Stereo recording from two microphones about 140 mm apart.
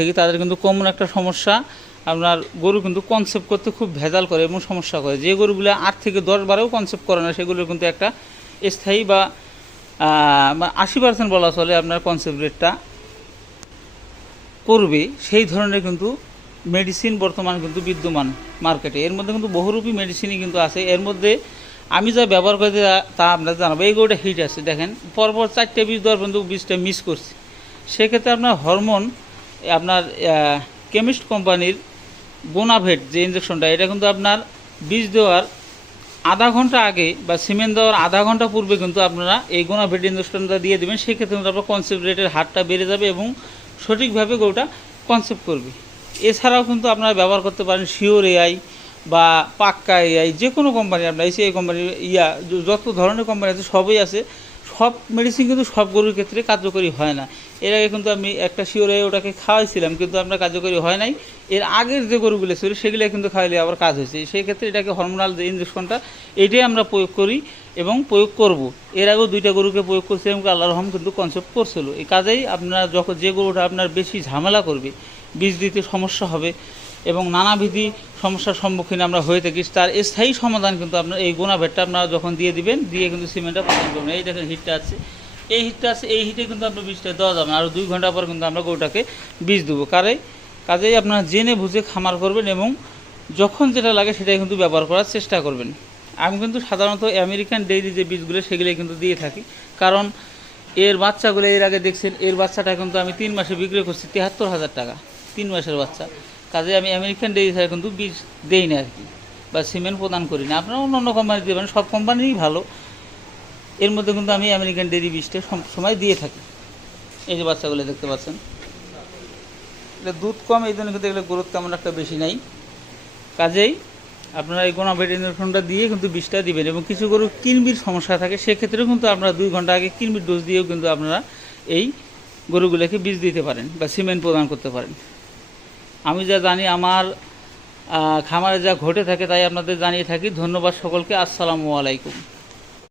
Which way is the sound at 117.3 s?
5° left (ahead or behind).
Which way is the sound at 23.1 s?
15° left (ahead or behind).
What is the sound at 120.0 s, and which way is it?
A man's voice, centre (ahead or behind).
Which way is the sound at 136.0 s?
5° left (ahead or behind).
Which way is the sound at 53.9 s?
5° left (ahead or behind).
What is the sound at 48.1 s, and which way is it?
Speech, 5° right (ahead or behind).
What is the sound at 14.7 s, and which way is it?
A man's voice, 15° left (ahead or behind).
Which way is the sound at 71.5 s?
5° left (ahead or behind).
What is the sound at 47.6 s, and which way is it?
A man's voice, 10° left (ahead or behind).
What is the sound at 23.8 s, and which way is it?
A man's voice, 10° left (ahead or behind).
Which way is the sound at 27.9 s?
10° left (ahead or behind).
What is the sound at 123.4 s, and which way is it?
A man's voice, 10° left (ahead or behind).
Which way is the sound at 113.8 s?
15° left (ahead or behind).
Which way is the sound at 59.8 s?
5° left (ahead or behind).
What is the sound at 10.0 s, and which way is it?
Speech, 10° left (ahead or behind).